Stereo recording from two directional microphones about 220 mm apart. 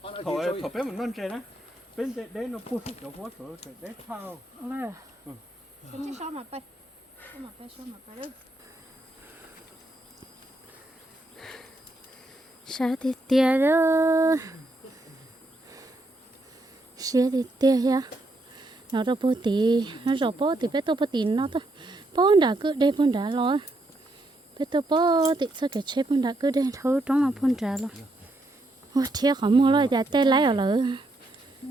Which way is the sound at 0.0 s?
25° left (ahead or behind).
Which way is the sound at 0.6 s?
Centre (ahead or behind).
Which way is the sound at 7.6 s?
25° right (ahead or behind).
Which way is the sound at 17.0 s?
15° right (ahead or behind).